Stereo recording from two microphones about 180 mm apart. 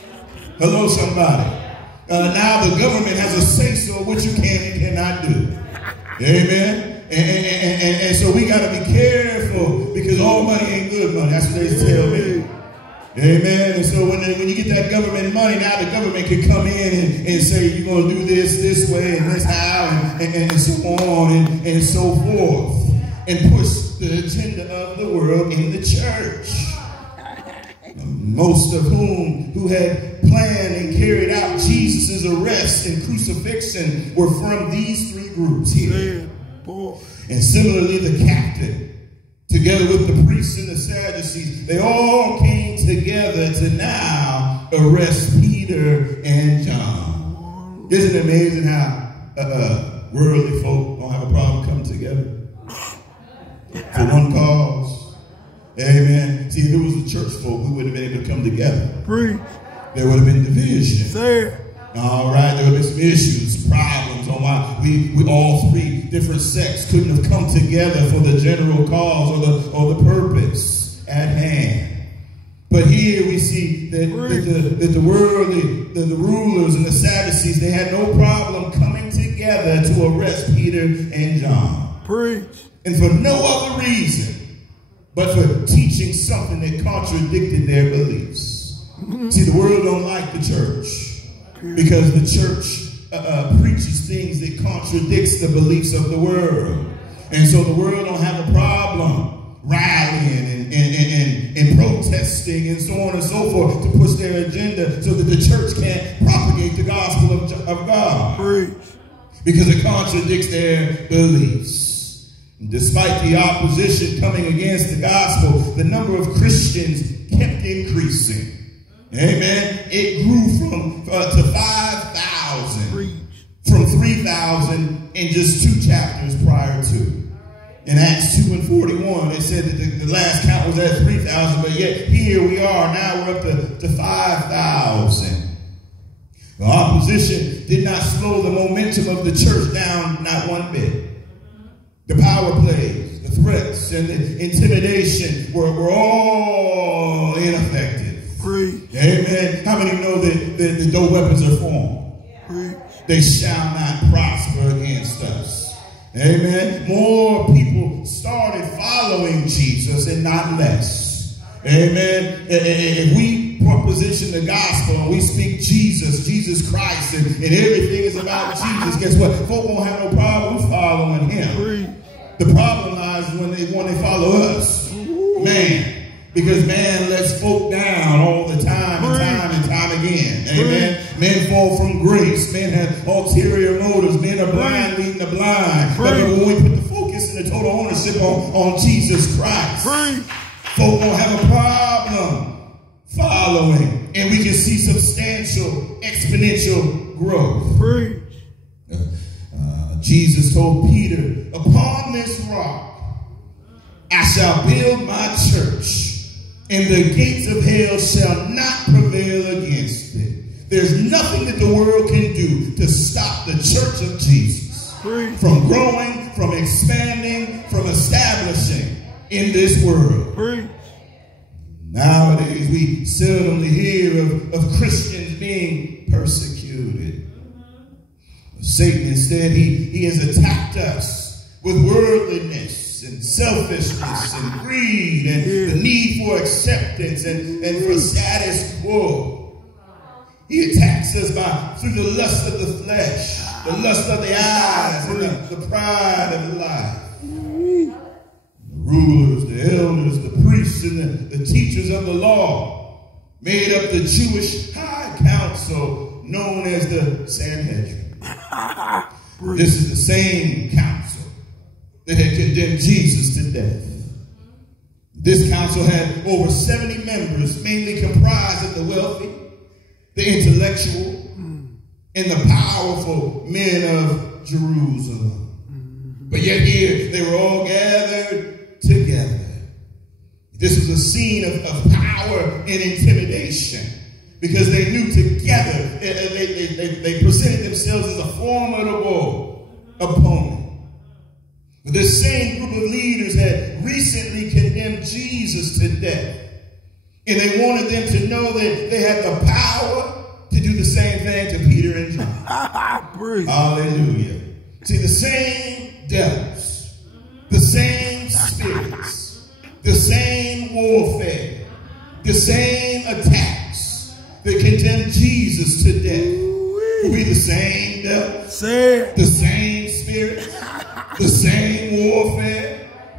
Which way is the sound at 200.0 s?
55° right (ahead or behind).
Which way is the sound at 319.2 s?
55° right (ahead or behind).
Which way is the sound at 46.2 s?
55° right (ahead or behind).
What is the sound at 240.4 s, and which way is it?
Speech, 55° right (ahead or behind).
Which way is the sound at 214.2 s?
55° right (ahead or behind).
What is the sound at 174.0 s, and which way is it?
Music, 55° right (ahead or behind).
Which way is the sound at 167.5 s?
55° right (ahead or behind).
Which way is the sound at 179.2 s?
55° right (ahead or behind).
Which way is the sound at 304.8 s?
55° right (ahead or behind).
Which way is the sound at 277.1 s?
55° right (ahead or behind).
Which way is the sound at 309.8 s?
55° right (ahead or behind).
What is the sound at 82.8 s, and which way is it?
A man's voice, 55° right (ahead or behind).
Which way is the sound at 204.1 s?
55° right (ahead or behind).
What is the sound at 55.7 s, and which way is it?
Mantra, 55° right (ahead or behind).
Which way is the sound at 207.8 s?
55° right (ahead or behind).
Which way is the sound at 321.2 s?
55° right (ahead or behind).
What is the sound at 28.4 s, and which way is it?
A man's voice, 55° right (ahead or behind).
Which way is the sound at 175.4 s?
55° right (ahead or behind).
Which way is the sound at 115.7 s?
55° right (ahead or behind).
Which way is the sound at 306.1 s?
55° right (ahead or behind).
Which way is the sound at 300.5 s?
55° right (ahead or behind).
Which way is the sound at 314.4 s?
55° right (ahead or behind).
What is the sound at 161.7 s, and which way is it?
Music, 55° right (ahead or behind).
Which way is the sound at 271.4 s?
10° left (ahead or behind).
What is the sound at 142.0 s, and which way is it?
A man's voice, 55° right (ahead or behind).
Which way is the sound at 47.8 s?
55° right (ahead or behind).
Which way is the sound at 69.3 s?
55° right (ahead or behind).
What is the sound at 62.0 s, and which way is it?
A man's voice, 55° right (ahead or behind).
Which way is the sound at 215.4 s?
55° right (ahead or behind).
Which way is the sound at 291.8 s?
55° right (ahead or behind).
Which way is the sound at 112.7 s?
55° right (ahead or behind).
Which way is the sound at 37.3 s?
55° right (ahead or behind).